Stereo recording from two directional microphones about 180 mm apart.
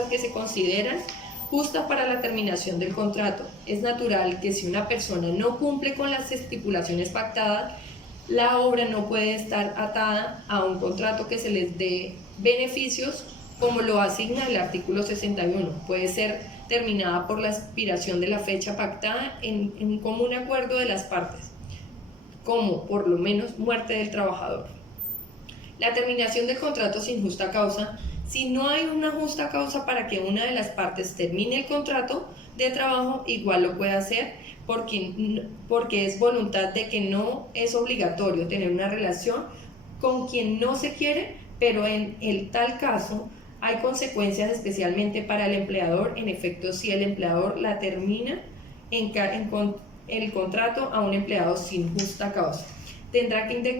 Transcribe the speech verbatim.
que se consideran justas para la terminación del contrato. Es natural que si una persona no cumple con las estipulaciones pactadas, la obra no puede estar atada a un contrato que se les dé beneficios como lo asigna el artículo sesenta y uno. Puede ser terminada por la expiración de la fecha pactada en, en común acuerdo de las partes, como por lo menos muerte del trabajador. La terminación del contrato sin justa causa: si no hay una justa causa para que una de las partes termine el contrato de trabajo, igual lo puede hacer porque, porque es voluntad de que no es obligatorio tener una relación con quien no se quiere, pero en el tal caso hay consecuencias especialmente para el empleador. En efecto, si el empleador la termina en, en, en el contrato a un empleado sin justa causa, tendrá que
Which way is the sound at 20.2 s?
45° left (ahead or behind).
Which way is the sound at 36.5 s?
45° left (ahead or behind).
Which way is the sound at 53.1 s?
45° left (ahead or behind).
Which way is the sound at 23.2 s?
40° left (ahead or behind).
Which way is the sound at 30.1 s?
45° left (ahead or behind).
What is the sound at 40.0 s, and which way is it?
A woman's voice, 50° left (ahead or behind).